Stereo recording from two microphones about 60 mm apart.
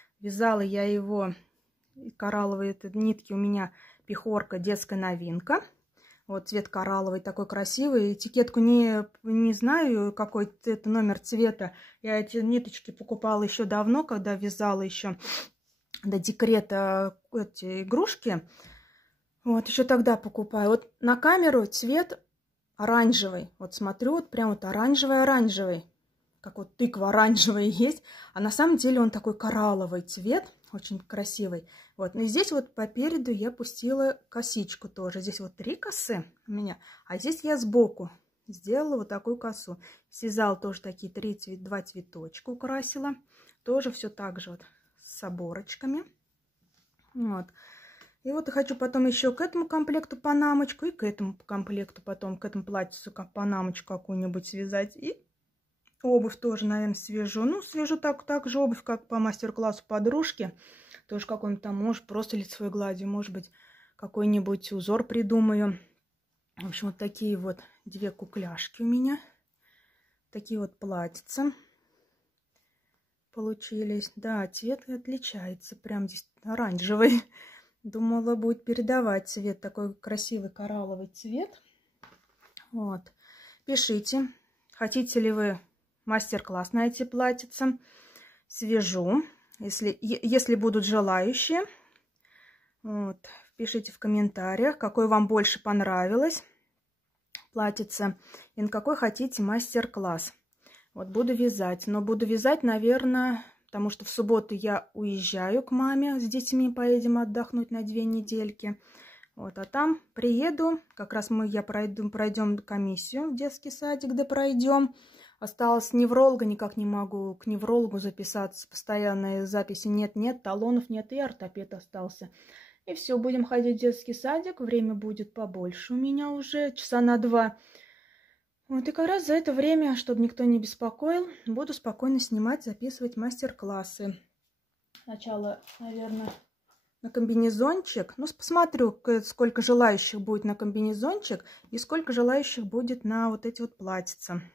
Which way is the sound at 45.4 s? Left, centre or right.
Left.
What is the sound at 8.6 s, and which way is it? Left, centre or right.
Speech, left.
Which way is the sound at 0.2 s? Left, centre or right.
Centre.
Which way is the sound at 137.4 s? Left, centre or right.
Left.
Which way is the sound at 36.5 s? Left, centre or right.
Left.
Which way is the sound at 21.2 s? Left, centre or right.
Left.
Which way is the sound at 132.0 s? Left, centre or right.
Left.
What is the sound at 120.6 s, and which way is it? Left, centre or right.
Speech, right.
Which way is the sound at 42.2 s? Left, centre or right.
Left.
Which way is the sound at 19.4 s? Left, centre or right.
Left.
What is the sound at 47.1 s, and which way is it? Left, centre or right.
Speech, left.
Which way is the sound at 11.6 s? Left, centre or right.
Left.